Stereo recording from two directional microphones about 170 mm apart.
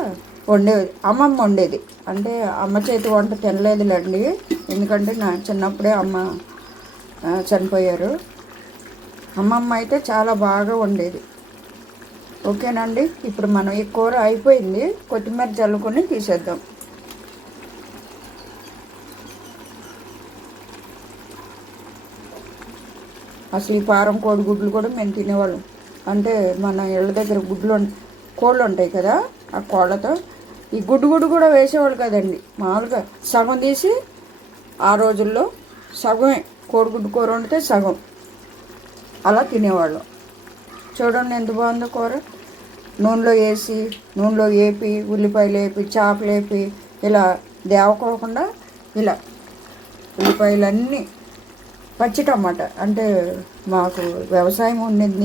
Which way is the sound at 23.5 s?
30° right (ahead or behind).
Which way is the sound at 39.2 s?
15° right (ahead or behind).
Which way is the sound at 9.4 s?
20° right (ahead or behind).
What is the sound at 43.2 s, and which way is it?
Speech, 25° right (ahead or behind).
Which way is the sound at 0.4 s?
20° right (ahead or behind).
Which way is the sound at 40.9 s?
20° right (ahead or behind).